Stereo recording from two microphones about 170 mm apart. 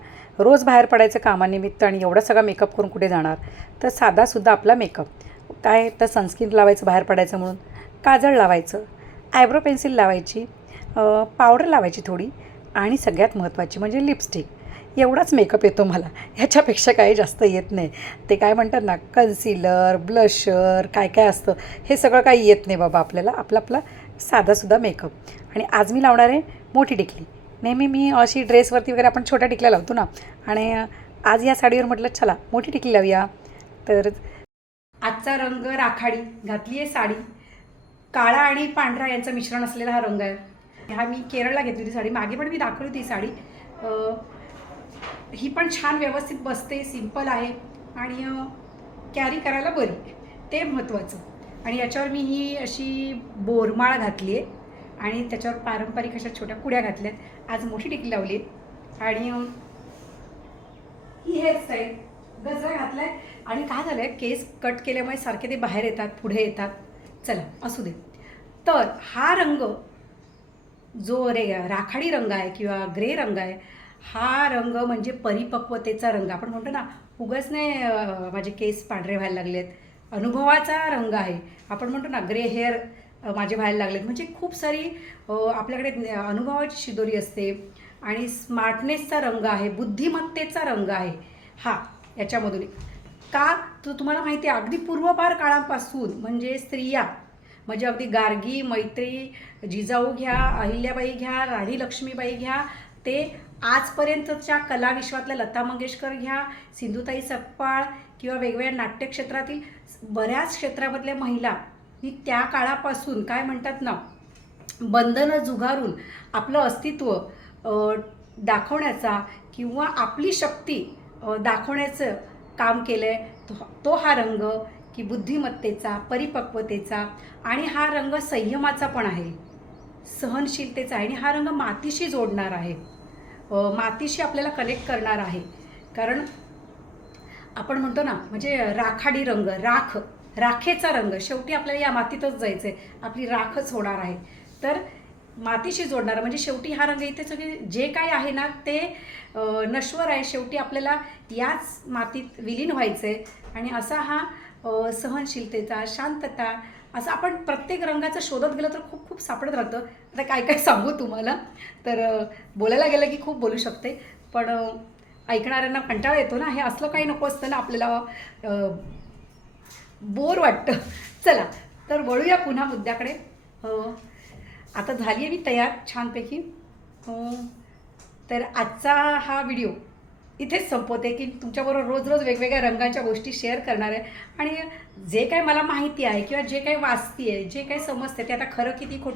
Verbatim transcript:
रोज बाहेर पडायचं कामानिमित्त आणि एवढा सगळा मेकअप करून कुठे जाणार, तर साधासुद्धा आपला मेकअप काय, तर सनस्क्रीन लावायचं बाहेर पडायचं म्हणून, काजळ लावायचं, आयब्रो पेन्सिल लावायची, पावडर लावायची थोडी, आणि सगळ्यात महत्त्वाची म्हणजे लिपस्टिक. एवढाच मेकअप येतो मला, ह्याच्यापेक्षा काही जास्त येत नाही. ते काय म्हणतात ना, कन्सिलर, ब्लशर, काय काय असतं हे सगळं काही येत नाही बाबा आपल्याला. आपला आपला साधासुद्धा मेकअप. आणि आज मी लावणार आहे मोठी टिकली. नेहमी मी अशी ड्रेसवरती वगैरे आपण छोट्या टिकल्या लावतो ना, आणि आज या साडीवर म्हटलं चला मोठी टिकली लावूया. तर आजचा रंग राखाडी घातली आहे साडी. काळा आणि पांढरा यांचं मिश्रण असलेला हा रंग आहे. हा मी केरळला घेतली होती साडी, मागे पण मी दाखवली होती साडी. ही पण छान व्यवस्थित बसते, सिंपल आहे आणि कॅरी करायला बरी, ते महत्त्वाचं. आणि याच्यावर मी ही अशी बोरमाळ घातली आहे आणि त्याच्यावर पारंपरिक अशा छोट्या कुड्या घातल्यात. आज मोठी टिकली लावली आणि ही हेअरस्टाईल गजरा घातला आहे. आणि काय झालं आहे, केस कट केल्यामुळे सारखे ते बाहेर येतात, पुढे येतात. चला असू दे. तर हा रंग जो रे राखाडी रंग आहे किंवा ग्रे रंग आहे, हा रंग म्हणजे परिपक्वतेचा रंग. आपण म्हणतो ना, उगाच नाही माझे केस पांढरे व्हायला लागलेत, अनुभवाचा रंग आहे. आपण म्हणतो ना ग्रे हेअर माझे व्हायला लागलेत, म्हणजे खूप सारी आपल्याकडे अनुभवाची शिदोरी असते आणि स्मार्टनेसचा रंग आहे, बुद्धिमत्तेचा रंग आहे हा याच्यामधून. का तर तुम्हाला माहिती आहे, अगदी पूर्वपार काळापासून म्हणजे स्त्रिया म्हणजे अगदी गार्गी, मैत्री, जिजाऊ घ्या, अहिल्याबाई घ्या, राणी लक्ष्मीबाई घ्या, ते आजपर्यंतच्या कलाविश्वातल्या लता मंगेशकर घ्या, सिंधुताई सपकाळ किंवा वेगवेगळ्या नाट्यक्षेत्रातील बऱ्याच क्षेत्रामधल्या महिला ही त्या काळापासून काय म्हणतात ना, बंधनं झुगारून आपलं अस्तित्व दाखवण्याचा किंवा आपली शक्ती दाखवण्याचं काम केलं आहे. तो तो हा रंग की बुद्धिमत्तेचा, परिपक्वतेचा, आणि हा रंग संयमाचा पण आहे, सहनशीलतेचा आहे. आणि हा रंग मातीशी जोडणार आहे, मातीशी आपल्याला कनेक्ट करणार आहे. कारण आपण म्हणतो ना, म्हणजे राखाडी रंग, राख, राखेचा रंग, शेवटी आपल्याला या मातीतच जायचं आहे, आपली राखच होणार आहे. तर मातीशी जोडणार म्हणजे शेवटी हा रंग इथे सगळे जे काही आहे ना ते नश्वर आहे, शेवटी आपल्याला याच मातीत विलीन व्हायचं आहे. आणि असा हा सहनशीलतेचा, शांतता, असं आपण प्रत्येक रंगाचं शोधत गेलं तर खूप खूप सापडत राहतं. आता काय काय सांगू तुम्हाला, तर बोलायला गेलं की खूप बोलू शकते, पण ऐकणाऱ्यांना कंटाळा येतो ना, हे असलं काही नको असतं ना, आपल्याला बोर वाटतं. चला तर वळूया पुन्हा मुद्द्याकडे. आता झाली आहे मी तयार छानपैकी. तर आजचा हा व्हिडिओ इथेच संपवते की तुमच्याबरोबर रोज रोज वेगवेगळ्या रंगांच्या गोष्टी शेअर करणार आहे. आणि जे काही मला माहिती आहे किंवा जे काही वाचते आहे, जे काही समजते ते आता खरं किती खोटं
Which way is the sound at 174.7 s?
5° left (ahead or behind).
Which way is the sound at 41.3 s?
5° left (ahead or behind).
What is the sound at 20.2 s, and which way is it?
Speech, 10° left (ahead or behind).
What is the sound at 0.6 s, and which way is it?
A woman's voice, 10° right (ahead or behind).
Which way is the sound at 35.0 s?
5° left (ahead or behind).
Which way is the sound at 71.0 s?
5° left (ahead or behind).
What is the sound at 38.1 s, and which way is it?
A woman's voice, 5° left (ahead or behind).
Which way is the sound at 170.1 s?
10° left (ahead or behind).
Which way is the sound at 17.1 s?
10° right (ahead or behind).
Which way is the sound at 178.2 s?
5° left (ahead or behind).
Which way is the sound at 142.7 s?
Centre (ahead or behind).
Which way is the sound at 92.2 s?
5° left (ahead or behind).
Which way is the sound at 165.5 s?
5° left (ahead or behind).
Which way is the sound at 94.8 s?
10° left (ahead or behind).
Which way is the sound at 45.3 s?
5° left (ahead or behind).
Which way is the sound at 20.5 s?
5° right (ahead or behind).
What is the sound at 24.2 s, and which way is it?
A woman's voice, 10° right (ahead or behind).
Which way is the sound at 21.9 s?
10° right (ahead or behind).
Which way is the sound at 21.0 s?
65° right (ahead or behind).